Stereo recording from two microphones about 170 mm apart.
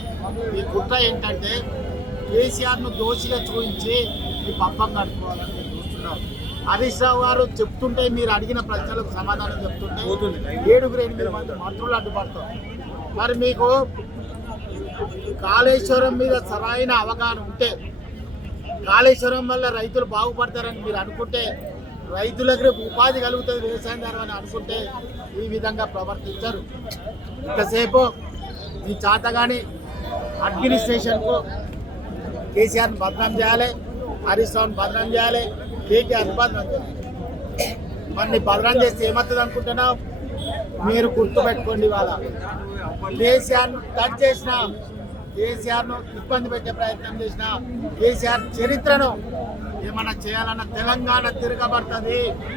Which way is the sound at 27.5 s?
15° right (ahead or behind).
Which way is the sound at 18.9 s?
20° right (ahead or behind).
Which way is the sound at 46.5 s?
20° right (ahead or behind).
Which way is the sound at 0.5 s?
20° right (ahead or behind).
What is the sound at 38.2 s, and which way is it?
A man's voice, 20° right (ahead or behind).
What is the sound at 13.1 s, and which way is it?
Speech, 15° right (ahead or behind).